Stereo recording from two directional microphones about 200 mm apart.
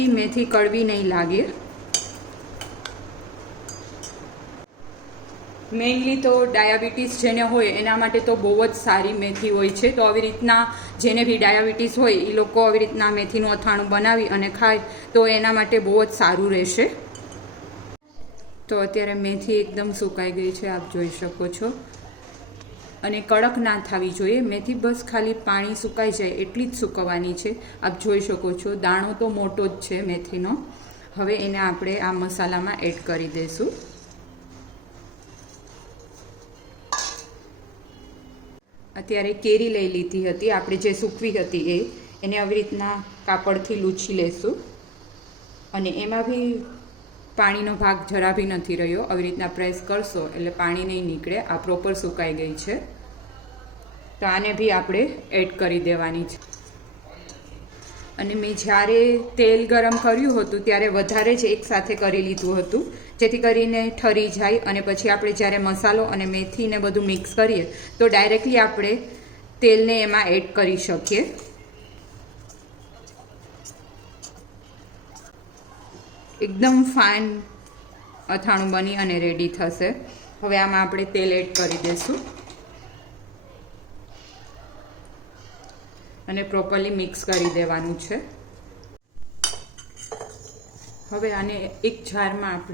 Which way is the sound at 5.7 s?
40° left (ahead or behind).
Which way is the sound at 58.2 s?
55° left (ahead or behind).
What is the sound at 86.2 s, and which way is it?
Speech, 50° left (ahead or behind).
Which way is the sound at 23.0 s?
55° left (ahead or behind).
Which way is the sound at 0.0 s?
60° left (ahead or behind).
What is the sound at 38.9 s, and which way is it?
A woman's voice, 60° left (ahead or behind).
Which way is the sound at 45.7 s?
35° left (ahead or behind).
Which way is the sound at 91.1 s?
50° left (ahead or behind).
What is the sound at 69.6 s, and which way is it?
Speech, 55° left (ahead or behind).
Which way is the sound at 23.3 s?
55° left (ahead or behind).